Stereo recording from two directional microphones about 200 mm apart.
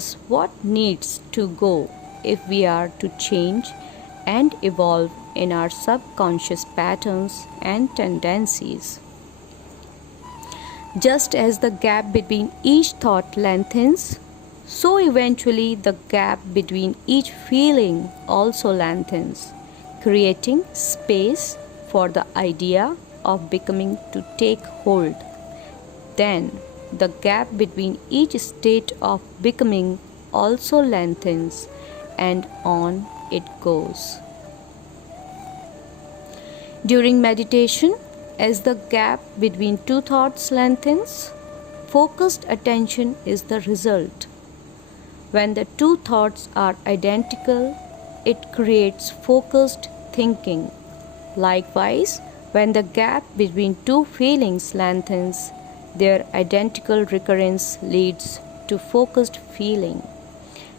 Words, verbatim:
what needs to go if we are to change and evolve in our subconscious patterns and tendencies. Just as the gap between each thought lengthens, so eventually the gap between each feeling also lengthens, creating space for the idea of becoming to take hold. Then the gap between each state of becoming also lengthens, and on it goes. During meditation, as the gap between two thoughts lengthens, focused attention is the result. When the two thoughts are identical, it creates focused thinking. Likewise, when the gap between two feelings lengthens, their identical recurrence leads to focused feeling.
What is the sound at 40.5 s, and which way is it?
A woman's voice, 60° left (ahead or behind).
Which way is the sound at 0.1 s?
55° left (ahead or behind).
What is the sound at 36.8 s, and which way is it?
A woman's voice, 60° left (ahead or behind).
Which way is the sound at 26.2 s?
55° left (ahead or behind).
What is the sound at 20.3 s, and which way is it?
A woman's voice, 55° left (ahead or behind).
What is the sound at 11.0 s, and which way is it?
A woman's voice, 60° left (ahead or behind).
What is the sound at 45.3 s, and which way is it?
A woman's voice, 55° left (ahead or behind).